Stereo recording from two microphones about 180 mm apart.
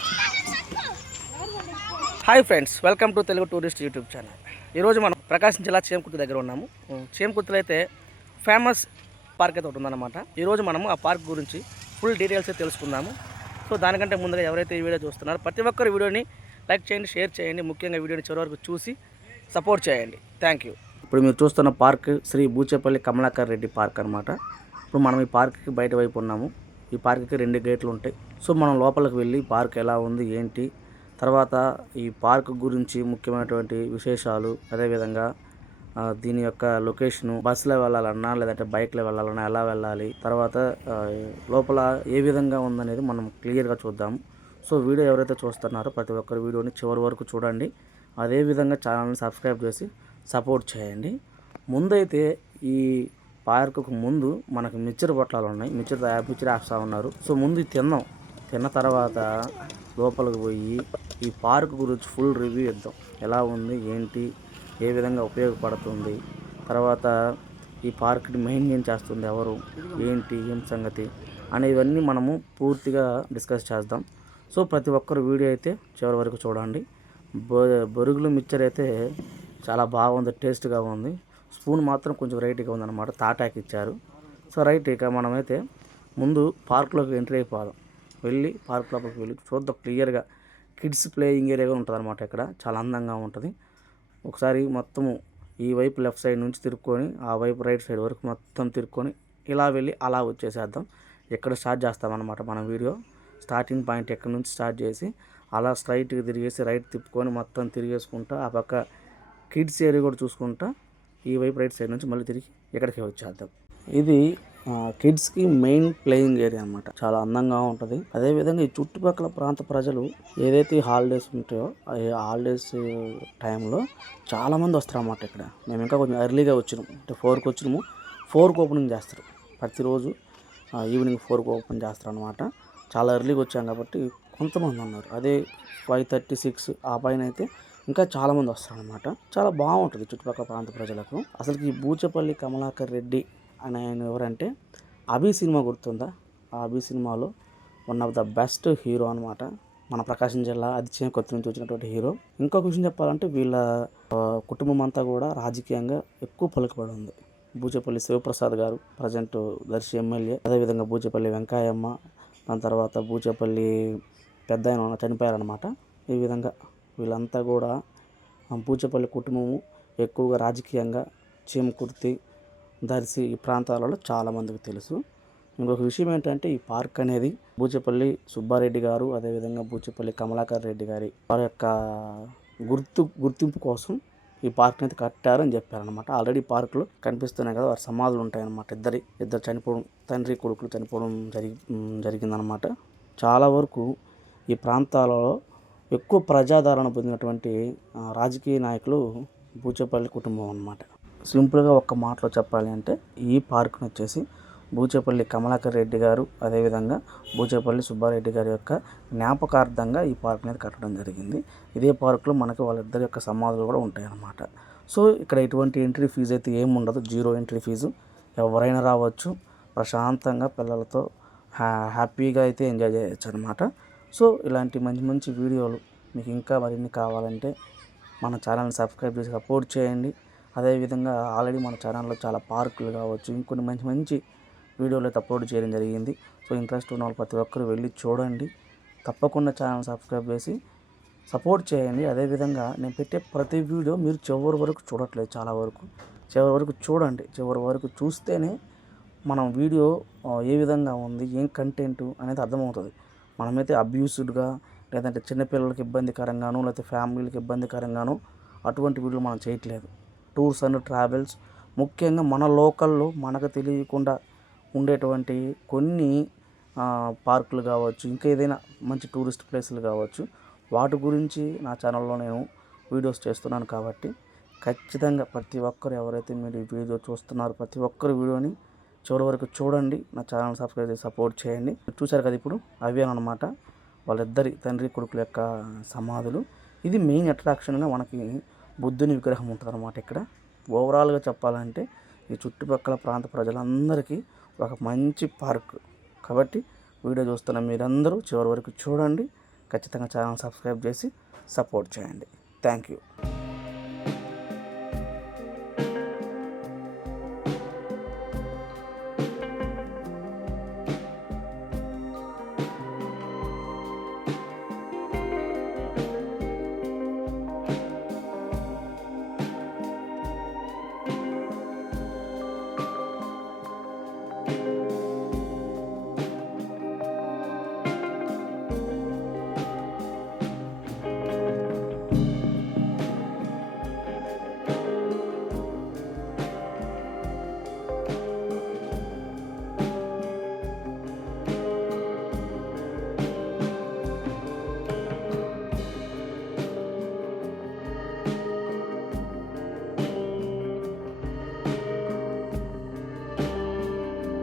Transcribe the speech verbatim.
Hi friends, welcome to Telugu tourist YouTube channel. ఈరోజు మనం ప్రకాశం జిల్లా చేమకుర్తి దగ్గర ఉన్నాము. చేమకుర్తిలో అయితే ఫేమస్ పార్క్ అయితే ఒకటి ఉందన్నమాట. ఈరోజు మనము ఆ పార్క్ గురించి ఫుల్ డీటెయిల్స్ అయితే తెలుసుకుందాము. సో దానికంటే ముందుగా ఎవరైతే ఈ వీడియో చూస్తున్నారో ప్రతి ఒక్కరు వీడియోని లైక్ చేయండి, షేర్ చేయండి, ముఖ్యంగా వీడియోని చివరి వరకు చూసి సపోర్ట్ చేయండి. Thank you. ఇప్పుడు మీరు చూస్తున్న పార్క్ శ్రీ బూచేపల్లి కమలాకర్ రెడ్డి పార్క్ అనమాట. ఇప్పుడు మనం ఈ పార్క్కి బయట వైపు ఉన్నాము. ఈ పార్క్కి రెండు గేట్లు ఉంటాయి. సో మనం లోపలికి వెళ్ళి పార్క్ ఎలా ఉంది ఏంటి, తర్వాత ఈ పార్క్ గురించి ముఖ్యమైనటువంటి విశేషాలు, అదేవిధంగా దీని యొక్క లొకేషను, బస్సులో వెళ్ళాలన్నా లేదంటే బైక్లో వెళ్ళాలన్నా ఎలా వెళ్ళాలి, తర్వాత లోపల ఏ విధంగా ఉందనేది మనం క్లియర్గా చూద్దాము. సో వీడియో ఎవరైతే చూస్తున్నారో ప్రతి ఒక్కరు వీడియోని చివరి వరకు చూడండి. అదేవిధంగా ఛానల్ని సబ్స్క్రైబ్ చేసి సపోర్ట్ చేయండి. ముందైతే ఈ పార్కుకు ముందు మనకు మిక్చర్ పొట్లాలు ఉన్నాయి. మిక్చర్ మిక్చర్ వేస్తూ ఉన్నారు. సో ముందు తిందాం. తిన్న తర్వాత లోపలికి పోయి ఈ పార్క్ గురించి ఫుల్ రివ్యూ ఇద్దాం. ఎలా ఉంది ఏంటి, ఏ విధంగా ఉపయోగపడుతుంది, తర్వాత ఈ పార్క్ని మెయింటైన్ చేస్తుంది ఎవరు, ఏంటి, ఏం సంగతి అనేవన్నీ మనము పూర్తిగా డిస్కస్ చేద్దాం. సో ప్రతి ఒక్కరు వీడియో అయితే చివరి వరకు చూడండి. బొరుగులు మిక్చర్ అయితే చాలా బాగుంది, టేస్ట్గా ఉంది. స్పూన్ మాత్రం కొంచెం రైట్గా ఉందన్నమాట, తాటాకి ఇచ్చారు. సో రైట్, ఇక మనమైతే ముందు పార్క్లోకి ఎంట్రీ అయిపోదాం. వెళ్ళి పార్క్ లోపలికి వెళ్ళి చూద్దాం క్లియర్గా. కిడ్స్ ప్లేయింగ్ ఏరియా ఉంటుంది అనమాట. ఇక్కడ చాలా అందంగా ఉంటుంది. ఒకసారి మొత్తము ఈ వైపు లెఫ్ట్ సైడ్ నుంచి తిరుక్కొని ఆ వైపు రైట్ సైడ్ వరకు మొత్తం తిరుక్కొని ఇలా వెళ్ళి అలా వచ్చేసేద్దాం. ఎక్కడ స్టార్ట్ చేస్తామన్నమాట మన వీడియో. స్టార్టింగ్ పాయింట్ ఎక్కడి నుంచి స్టార్ట్ చేసి అలా స్ట్రైట్గా తిరిగేసి రైట్ తిప్పుకొని మొత్తం తిరిగేసుకుంటా ఆ పక్క కిడ్స్ ఏరియా కూడా చూసుకుంటా ఈ వైపు రైట్ సైడ్ నుంచి మళ్ళీ తిరిగి ఎక్కడికి వచ్చేద్దాం. ఇది కిడ్స్కి మెయిన్ ప్లేయింగ్ ఏరియా అన్నమాట. చాలా అందంగా ఉంటుంది. అదేవిధంగా ఈ చుట్టుపక్కల ప్రాంత ప్రజలు ఏదైతే హాలిడేస్ ఉంటాయో ఆ హాలిడేస్ టైంలో చాలామంది వస్తారన్నమాట ఇక్కడ. మేము ఇంకా కొంచెం ఎర్లీగా వచ్చినాము, అంటే ఫోర్కి వచ్చినాము. ఫోర్కి ఓపెనింగ్ చేస్తారు ప్రతిరోజు. ఈవినింగ్ ఫోర్కి ఓపెన్ చేస్తారు అనమాట. చాలా ఎర్లీగా వచ్చాం కాబట్టి కొంతమంది ఉన్నారు. అదే ఫైవ్ థర్టీ సిక్స్ ఆ పైన అయితే ఇంకా చాలామంది వస్తారనమాట. చాలా బాగుంటుంది చుట్టుపక్కల ప్రాంత ప్రజలకు. అసలుకి ఈ బూచేపల్లి కమలాకర్ రెడ్డి అని ఆయన ఎవరంటే అభి సినిమా గుర్తుందా? ఆ అభి సినిమాలో one of the best hero అనమాట. మన ప్రకాశం జిల్లా అది చేమకుర్తి నుంచి వచ్చినటువంటి హీరో. ఇంకొక విషయం చెప్పాలంటే వీళ్ళ కుటుంబం అంతా కూడా రాజకీయంగా ఎక్కువ పలుకుబడి ఉంది. బూచేపల్లి శివప్రసాద్ గారు ప్రజెంట్ దర్శి ఎమ్మెల్యే, అదేవిధంగా బూచేపల్లి వెంకాయమ్మ, దాని తర్వాత బూచేపల్లి పెద్ద ఆయన చనిపోయారనమాట. ఈ విధంగా వీళ్ళంతా కూడా బూచేపల్లి కుటుంబము ఎక్కువగా రాజకీయంగా చేమకుర్తి, దర్శి ఈ ప్రాంతాలలో చాలామందికి తెలుసు. ఇంకొక విషయం ఏంటంటే ఈ పార్క్ అనేది బూచేపల్లి సుబ్బారెడ్డి గారు, అదేవిధంగా బూచేపల్లి కమలాకర్ రెడ్డి గారి వారి యొక్క గుర్తు గుర్తింపు కోసం ఈ పార్క్ని అయితే కట్టారని చెప్పారనమాట. ఆల్రెడీ పార్కులో కనిపిస్తున్నాయి కదా, వారి సమాధులు ఉంటాయన్నమాట. ఇద్దరి ఇద్దరు చనిపోవడం, తండ్రి కొడుకులు చనిపోవడం జరిగి జరిగిందనమాట. చాలా వరకు ఈ ప్రాంతాలలో ఎక్కువ ప్రజాదరణ పొందినటువంటి రాజకీయ నాయకులు బూచేపల్లి కుటుంబం అన్నమాట. సింపుల్గా ఒక్క మాటలో చెప్పాలి అంటే ఈ పార్క్ను వచ్చేసి బూచేపల్లి కమలాకర్ రెడ్డి గారు అదేవిధంగా బూచేపల్లి సుబ్బారెడ్డి గారి యొక్క జ్ఞాపకార్థంగా ఈ పార్క్ అనేది కట్టడం జరిగింది. ఇదే పార్కులో మనకి వాళ్ళిద్దరి యొక్క సమాధులు కూడా ఉంటాయి అన్నమాట. సో ఇక్కడ ఎటువంటి ఎంట్రీ ఫీజు అయితే ఏమి ఉండదు, జీరో ఎంట్రీ ఫీజు. ఎవరైనా రావచ్చు, ప్రశాంతంగా పిల్లలతో హ్యా హ్యాపీగా అయితే ఎంజాయ్ చేయొచ్చు అనమాట. సో ఇలాంటి మంచి మంచి వీడియోలు మీకు ఇంకా మరిన్ని కావాలంటే మన ఛానల్ని సబ్స్క్రైబ్ చేసి సపోర్ట్ చేయండి. అదేవిధంగా ఆల్రెడీ మన ఛానల్లో చాలా పార్కులు కావచ్చు, ఇంకొన్ని మంచి మంచి వీడియోలు అయితే అప్లోడ్ చేయడం జరిగింది. సో ఇంట్రెస్ట్ ఉన్న వాళ్ళు ప్రతి ఒక్కరు వెళ్ళి చూడండి. తప్పకుండా ఛానల్ సబ్స్క్రైబ్ చేసి సపోర్ట్ చేయండి. అదేవిధంగా నేను పెట్టే ప్రతి వీడియో మీరు చివరి వరకు చూడట్లేదు, చాలా వరకు చివరి వరకు చూడండి. చివరి వరకు చూస్తేనే మనం వీడియో ఏ విధంగా ఉంది, ఏం కంటెంట్ అనేది అర్థమవుతుంది. మనమైతే అబ్యూస్డ్గా లేదంటే చిన్నపిల్లలకి ఇబ్బందికరంగాను లేకపోతే ఫ్యామిలీలకు ఇబ్బందికరంగాను అటువంటి వీడియోలు మనం చేయట్లేదు. టూర్స్ అండ్ ట్రావెల్స్, ముఖ్యంగా మన లోకల్లో మనకు తెలియకుండా ఉండేటువంటి కొన్ని పార్కులు కావచ్చు, ఇంకా ఏదైనా మంచి టూరిస్ట్ ప్లేసులు కావచ్చు, వాటి గురించి నా ఛానల్లో నేను వీడియోస్ చేస్తున్నాను. కాబట్టి ఖచ్చితంగా ప్రతి ఒక్కరు ఎవరైతే మీరు ఈ వీడియో చూస్తున్నారో ప్రతి ఒక్కరు వీడియోని చివరి వరకు చూడండి. నా ఛానల్ సబ్స్క్రైబ్ చేసి సపోర్ట్ చేయండి. చూశారు కదా, ఇప్పుడు అవే అన్నమాట వాళ్ళిద్దరి తండ్రి కొడుకుల యొక్క సమాధులు. ఇది మెయిన్ అట్రాక్షన్గా మనకి బుద్ధుని విగ్రహం ఉంటుంది అన్నమాట. ఇక్కడ ఓవరాల్గా చెప్పాలంటే ఈ చుట్టుపక్కల ప్రాంత ప్రజలందరికీ ఒక మంచి పార్క్. కాబట్టి వీడియో చూస్తున్న మీరందరూ చివరి వరకు చూడండి. ఖచ్చితంగా ఛానల్ సబ్స్క్రైబ్ చేసి సపోర్ట్ చేయండి. Thank you.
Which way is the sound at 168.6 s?
40° left (ahead or behind).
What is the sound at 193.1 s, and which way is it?
Speech, 30° left (ahead or behind).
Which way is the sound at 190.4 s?
10° left (ahead or behind).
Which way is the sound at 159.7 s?
35° left (ahead or behind).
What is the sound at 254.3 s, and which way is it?
Speech, centre (ahead or behind).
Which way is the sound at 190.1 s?
20° left (ahead or behind).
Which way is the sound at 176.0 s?
40° left (ahead or behind).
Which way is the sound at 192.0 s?
30° left (ahead or behind).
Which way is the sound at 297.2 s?
5° right (ahead or behind).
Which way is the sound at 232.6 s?
20° left (ahead or behind).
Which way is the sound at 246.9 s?
10° left (ahead or behind).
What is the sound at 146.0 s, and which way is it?
A man's voice, 25° left (ahead or behind).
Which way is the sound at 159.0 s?
35° left (ahead or behind).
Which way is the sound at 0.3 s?
70° left (ahead or behind).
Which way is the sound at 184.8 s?
35° left (ahead or behind).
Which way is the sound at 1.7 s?
15° left (ahead or behind).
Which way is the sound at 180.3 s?
35° left (ahead or behind).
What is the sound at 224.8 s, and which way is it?
Speech, 15° left (ahead or behind).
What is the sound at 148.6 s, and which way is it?
Speech, 10° left (ahead or behind).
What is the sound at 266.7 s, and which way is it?
Speech, 10° left (ahead or behind).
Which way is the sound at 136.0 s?
30° left (ahead or behind).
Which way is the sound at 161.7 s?
25° left (ahead or behind).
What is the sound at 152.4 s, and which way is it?
Speech, 15° left (ahead or behind).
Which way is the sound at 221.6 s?
15° left (ahead or behind).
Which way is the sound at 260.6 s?
15° left (ahead or behind).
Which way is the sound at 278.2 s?
5° left (ahead or behind).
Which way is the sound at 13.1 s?
25° left (ahead or behind).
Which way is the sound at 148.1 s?
30° left (ahead or behind).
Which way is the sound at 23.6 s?
10° right (ahead or behind).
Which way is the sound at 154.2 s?
15° left (ahead or behind).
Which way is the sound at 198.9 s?
20° left (ahead or behind).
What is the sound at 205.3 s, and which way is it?
Speech, 15° left (ahead or behind).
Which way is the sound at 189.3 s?
25° left (ahead or behind).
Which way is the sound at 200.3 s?
20° left (ahead or behind).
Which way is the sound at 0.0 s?
45° left (ahead or behind).